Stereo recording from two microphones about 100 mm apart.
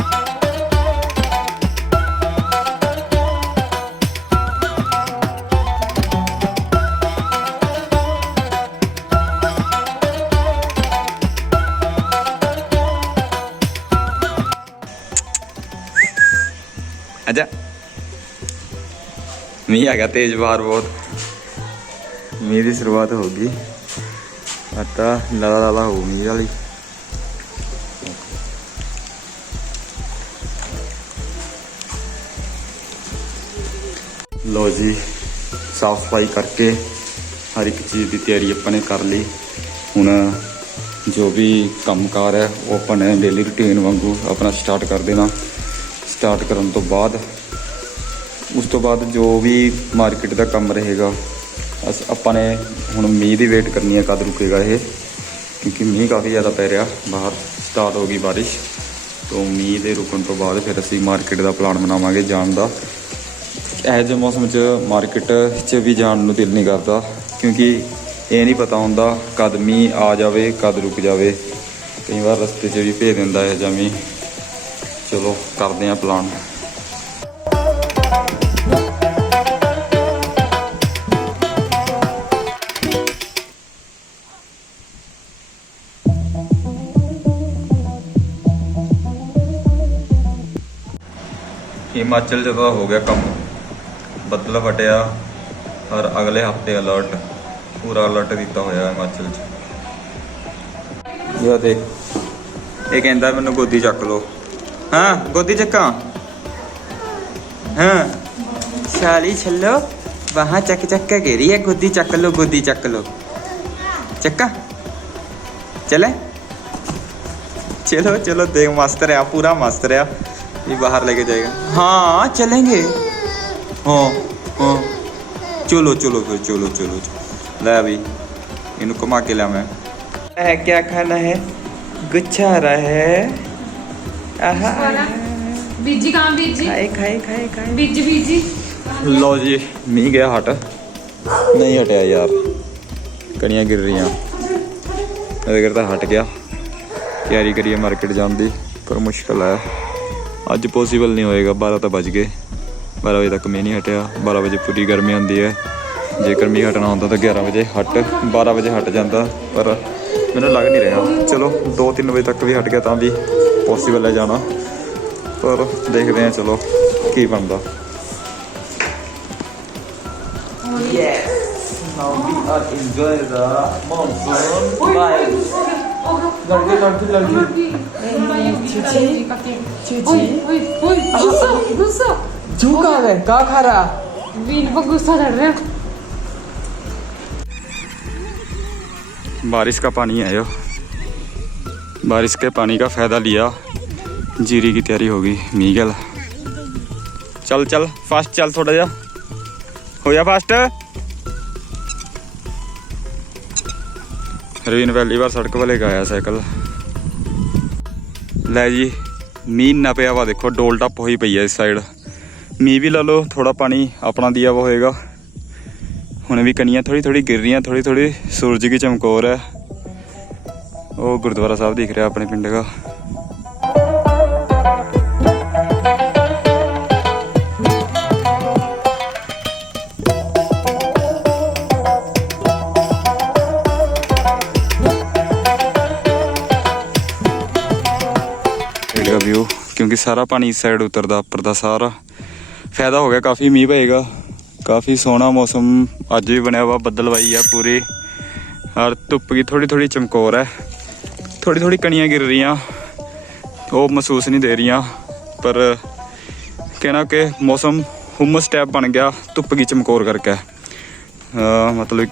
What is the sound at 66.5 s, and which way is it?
Speech, 40° right (ahead or behind).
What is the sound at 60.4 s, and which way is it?
Speech, 30° right (ahead or behind).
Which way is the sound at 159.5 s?
35° right (ahead or behind).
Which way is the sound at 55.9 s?
20° right (ahead or behind).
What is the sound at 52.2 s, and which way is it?
Speech, 5° right (ahead or behind).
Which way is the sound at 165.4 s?
25° right (ahead or behind).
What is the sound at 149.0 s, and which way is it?
Speech, 5° right (ahead or behind).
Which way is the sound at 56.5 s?
5° right (ahead or behind).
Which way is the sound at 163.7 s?
30° right (ahead or behind).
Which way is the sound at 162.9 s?
20° right (ahead or behind).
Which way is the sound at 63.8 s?
70° right (ahead or behind).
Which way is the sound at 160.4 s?
15° right (ahead or behind).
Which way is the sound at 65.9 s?
65° right (ahead or behind).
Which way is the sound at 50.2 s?
15° right (ahead or behind).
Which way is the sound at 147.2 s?
15° right (ahead or behind).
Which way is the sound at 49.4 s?
35° right (ahead or behind).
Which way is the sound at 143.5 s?
40° right (ahead or behind).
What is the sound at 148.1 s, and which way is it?
Speech, 40° right (ahead or behind).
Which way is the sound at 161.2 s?
35° right (ahead or behind).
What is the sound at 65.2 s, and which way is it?
Speech, 50° right (ahead or behind).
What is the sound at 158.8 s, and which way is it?
Speech, 25° right (ahead or behind).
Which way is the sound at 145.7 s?
5° right (ahead or behind).